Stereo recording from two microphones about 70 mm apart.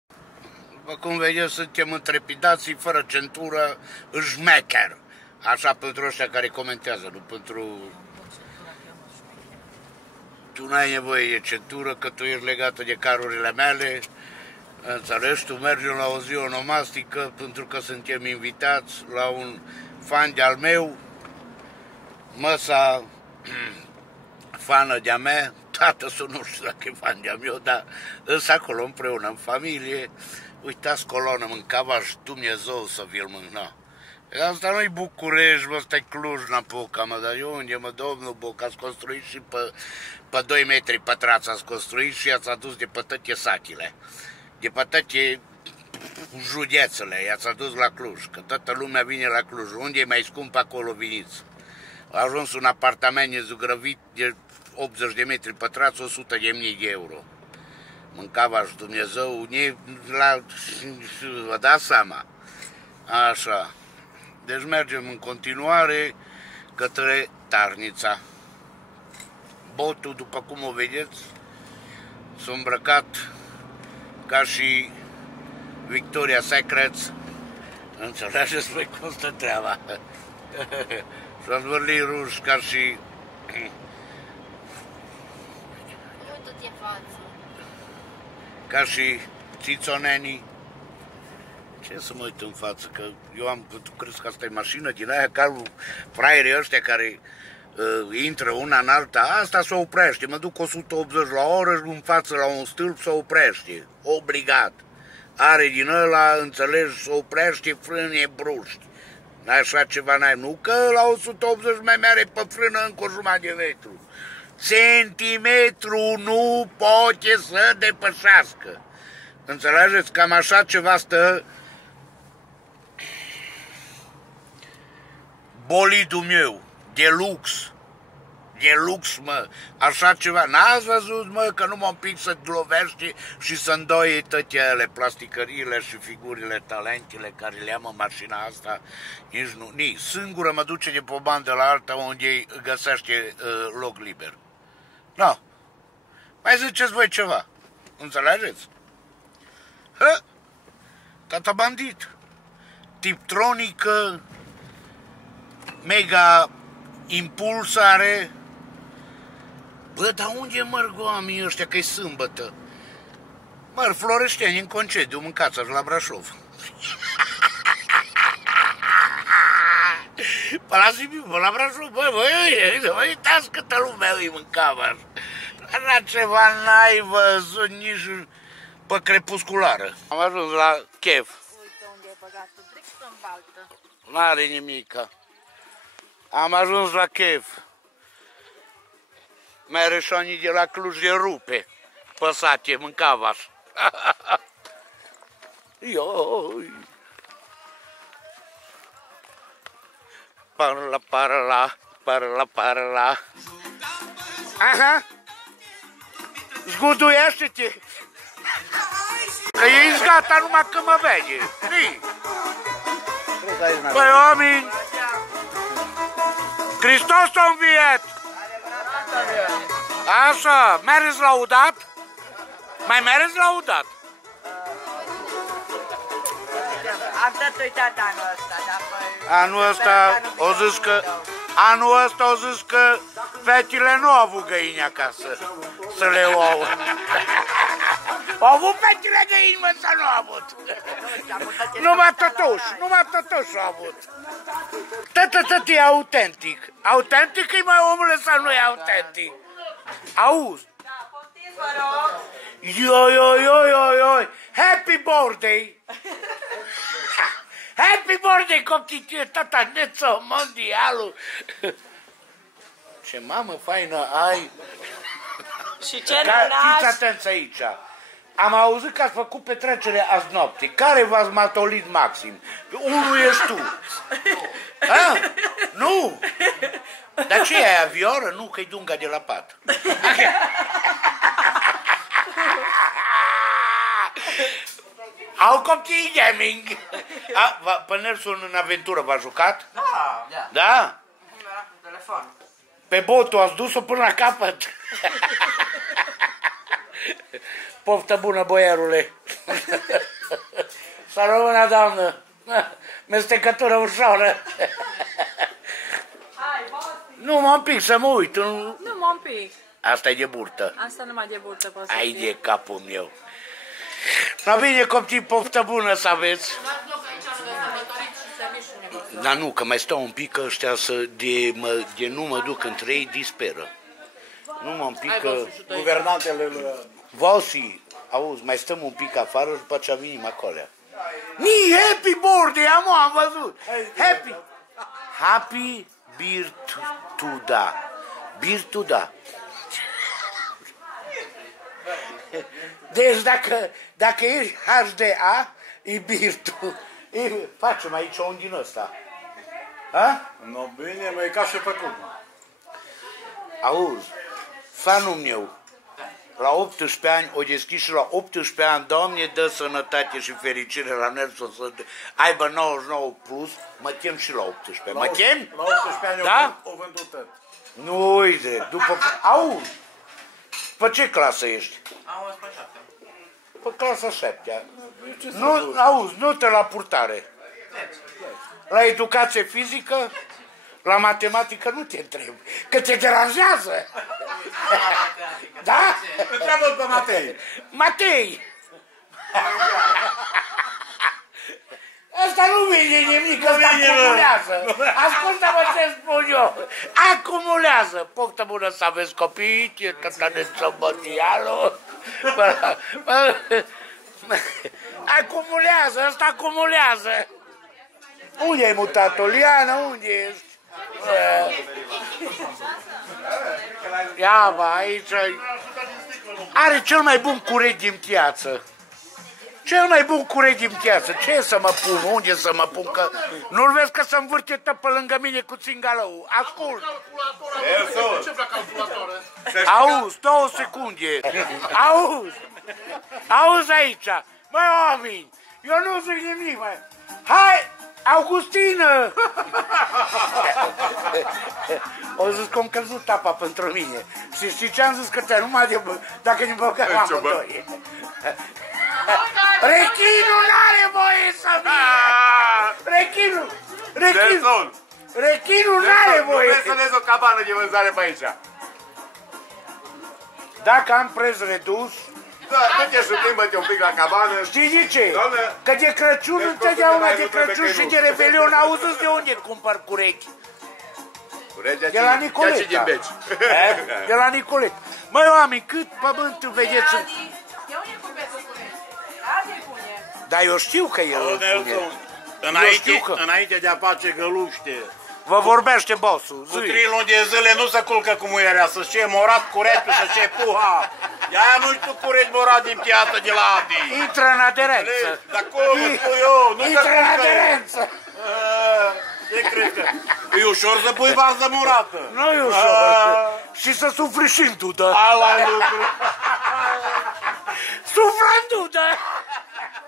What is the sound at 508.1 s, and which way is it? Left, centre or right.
Speech, left.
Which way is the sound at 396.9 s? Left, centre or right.
Centre.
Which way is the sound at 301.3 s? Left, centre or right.
Right.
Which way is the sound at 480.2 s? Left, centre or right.
Left.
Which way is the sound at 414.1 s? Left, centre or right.
Centre.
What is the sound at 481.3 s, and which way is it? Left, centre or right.
A man's voice, left.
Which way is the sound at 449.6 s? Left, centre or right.
Left.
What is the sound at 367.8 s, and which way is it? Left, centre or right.
Speech, left.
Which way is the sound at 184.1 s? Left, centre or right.
Left.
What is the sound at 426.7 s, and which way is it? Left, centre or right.
Speech, centre.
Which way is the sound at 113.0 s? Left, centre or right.
Right.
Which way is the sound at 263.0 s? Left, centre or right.
Right.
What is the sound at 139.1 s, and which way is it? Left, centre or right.
Speech, centre.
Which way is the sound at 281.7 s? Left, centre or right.
Centre.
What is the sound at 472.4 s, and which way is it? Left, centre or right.
Speech, centre.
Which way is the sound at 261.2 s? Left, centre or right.
Centre.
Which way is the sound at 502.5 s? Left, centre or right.
Right.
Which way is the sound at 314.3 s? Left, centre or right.
Centre.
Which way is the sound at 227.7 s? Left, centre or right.
Centre.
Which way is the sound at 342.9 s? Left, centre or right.
Left.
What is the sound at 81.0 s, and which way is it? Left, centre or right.
Speech, centre.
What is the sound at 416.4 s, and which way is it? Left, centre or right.
A child's voice, centre.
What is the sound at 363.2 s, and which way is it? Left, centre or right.
A man's voice, left.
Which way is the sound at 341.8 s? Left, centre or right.
Centre.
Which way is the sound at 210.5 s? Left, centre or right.
Centre.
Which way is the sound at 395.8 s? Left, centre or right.
Left.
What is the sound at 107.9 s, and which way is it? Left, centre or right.
Speech, centre.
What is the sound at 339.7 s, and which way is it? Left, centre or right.
Laughter, left.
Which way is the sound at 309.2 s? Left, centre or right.
Right.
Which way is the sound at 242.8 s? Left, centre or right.
Left.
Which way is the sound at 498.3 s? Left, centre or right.
Right.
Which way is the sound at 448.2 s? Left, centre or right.
Left.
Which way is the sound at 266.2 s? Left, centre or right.
Right.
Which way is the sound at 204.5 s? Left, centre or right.
Left.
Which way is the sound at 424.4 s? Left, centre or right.
Left.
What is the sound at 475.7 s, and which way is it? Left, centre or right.
A man's voice, left.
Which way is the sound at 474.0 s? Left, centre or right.
Left.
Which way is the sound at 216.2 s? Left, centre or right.
Left.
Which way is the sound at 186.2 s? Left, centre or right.
Left.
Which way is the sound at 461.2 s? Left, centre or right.
Left.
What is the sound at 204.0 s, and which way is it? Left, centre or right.
Music, centre.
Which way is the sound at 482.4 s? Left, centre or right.
Centre.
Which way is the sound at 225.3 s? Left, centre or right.
Left.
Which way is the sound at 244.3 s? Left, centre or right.
Right.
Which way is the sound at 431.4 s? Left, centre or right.
Left.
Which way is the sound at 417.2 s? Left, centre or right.
Centre.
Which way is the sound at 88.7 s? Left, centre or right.
Centre.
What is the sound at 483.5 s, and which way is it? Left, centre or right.
A man's voice, right.